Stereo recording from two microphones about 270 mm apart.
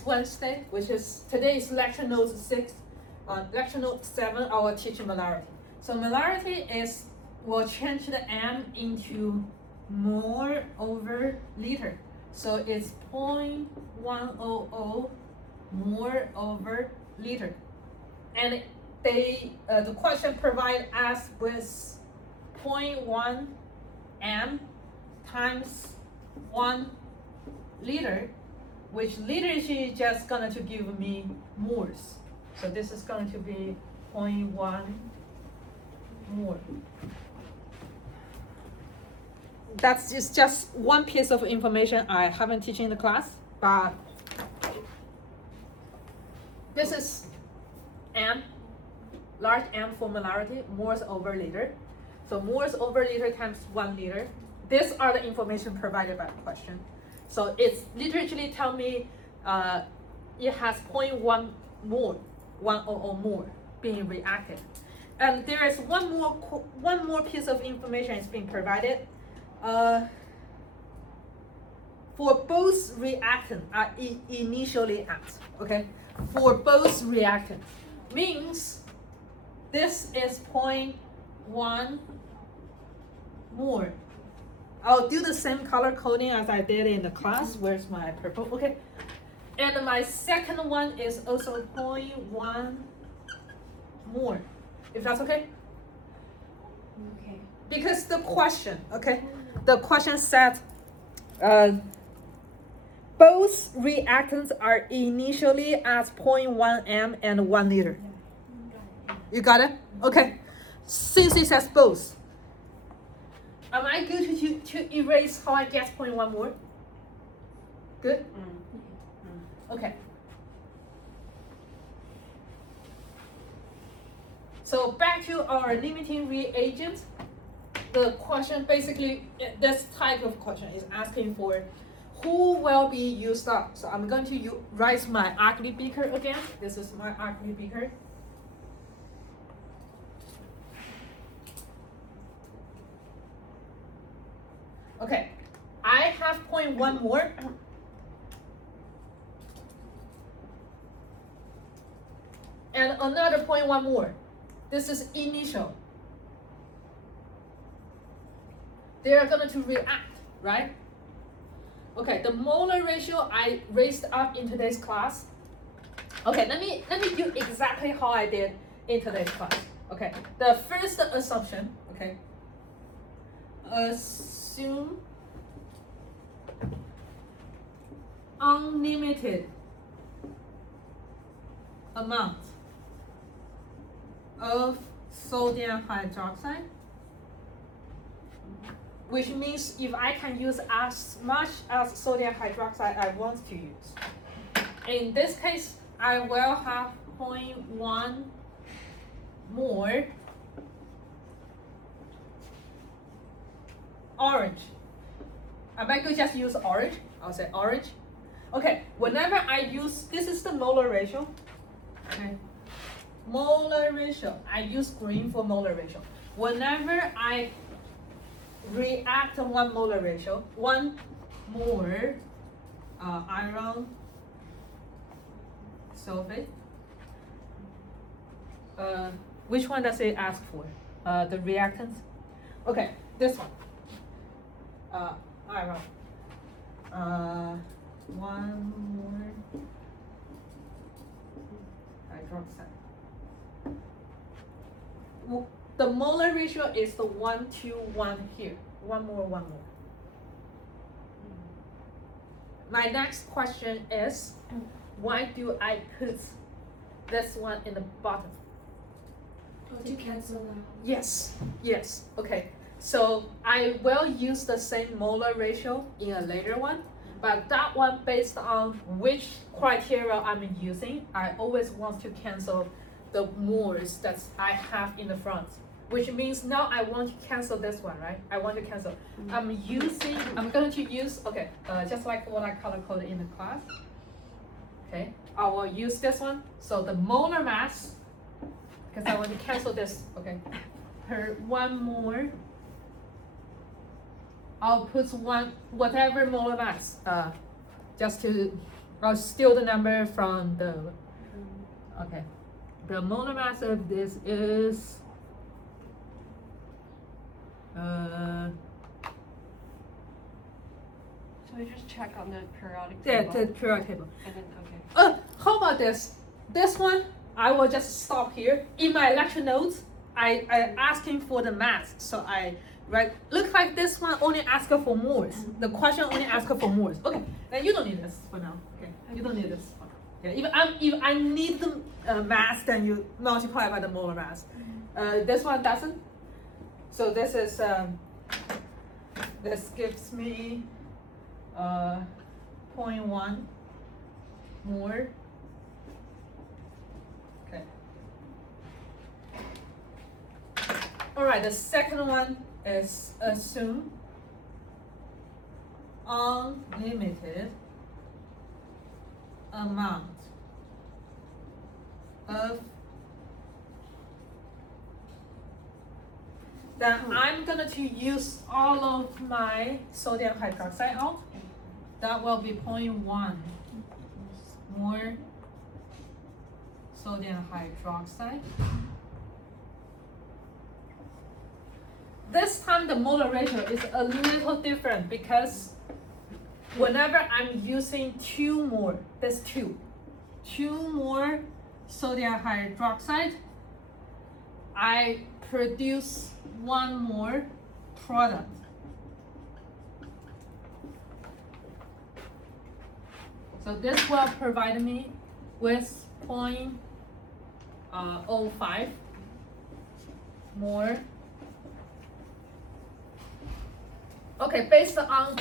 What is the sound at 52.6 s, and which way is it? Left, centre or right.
A woman's voice, centre.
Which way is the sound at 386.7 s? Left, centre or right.
Centre.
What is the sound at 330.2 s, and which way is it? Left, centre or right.
A woman's voice, centre.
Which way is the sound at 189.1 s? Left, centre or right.
Centre.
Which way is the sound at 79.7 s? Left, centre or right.
Centre.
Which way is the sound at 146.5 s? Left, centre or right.
Centre.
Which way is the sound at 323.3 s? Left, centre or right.
Centre.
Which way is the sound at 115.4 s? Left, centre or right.
Centre.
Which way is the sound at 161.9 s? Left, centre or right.
Centre.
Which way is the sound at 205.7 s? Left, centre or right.
Centre.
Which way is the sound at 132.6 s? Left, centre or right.
Centre.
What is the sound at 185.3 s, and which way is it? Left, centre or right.
A woman's voice, centre.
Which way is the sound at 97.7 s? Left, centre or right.
Centre.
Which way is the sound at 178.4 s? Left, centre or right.
Centre.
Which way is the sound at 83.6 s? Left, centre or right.
Centre.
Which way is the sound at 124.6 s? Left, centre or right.
Centre.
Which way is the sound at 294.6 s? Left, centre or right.
Centre.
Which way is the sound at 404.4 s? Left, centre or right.
Centre.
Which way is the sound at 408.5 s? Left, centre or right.
Centre.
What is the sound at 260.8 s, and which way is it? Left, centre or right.
A woman's voice, centre.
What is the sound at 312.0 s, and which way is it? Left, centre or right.
A woman's voice, centre.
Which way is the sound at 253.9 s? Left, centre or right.
Centre.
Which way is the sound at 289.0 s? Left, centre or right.
Centre.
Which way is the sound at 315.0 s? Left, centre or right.
Centre.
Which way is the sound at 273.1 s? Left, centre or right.
Centre.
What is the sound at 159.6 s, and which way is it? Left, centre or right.
Speech, centre.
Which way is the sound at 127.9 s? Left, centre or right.
Centre.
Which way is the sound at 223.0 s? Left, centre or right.
Centre.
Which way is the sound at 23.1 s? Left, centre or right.
Centre.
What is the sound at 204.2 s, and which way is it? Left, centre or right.
A woman's voice, centre.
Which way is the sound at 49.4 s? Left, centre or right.
Centre.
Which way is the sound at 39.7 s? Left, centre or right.
Centre.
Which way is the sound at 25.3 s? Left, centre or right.
Centre.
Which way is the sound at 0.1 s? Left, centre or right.
Centre.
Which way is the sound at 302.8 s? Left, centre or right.
Centre.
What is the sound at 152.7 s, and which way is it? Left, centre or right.
A woman's voice, centre.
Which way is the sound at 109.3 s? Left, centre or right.
Centre.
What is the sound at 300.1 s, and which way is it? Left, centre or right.
Speech, centre.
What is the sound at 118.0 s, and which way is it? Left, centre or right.
A woman's voice, centre.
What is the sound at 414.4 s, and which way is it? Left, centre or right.
A woman's voice, centre.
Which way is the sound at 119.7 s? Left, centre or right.
Centre.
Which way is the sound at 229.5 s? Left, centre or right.
Centre.